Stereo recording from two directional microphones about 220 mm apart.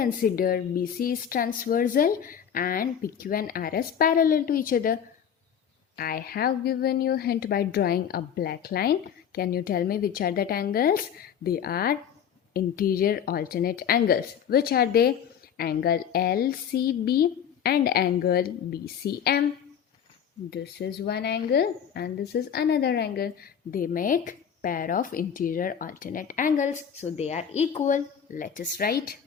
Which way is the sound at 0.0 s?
40° left (ahead or behind).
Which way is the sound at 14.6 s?
45° left (ahead or behind).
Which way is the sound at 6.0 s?
45° left (ahead or behind).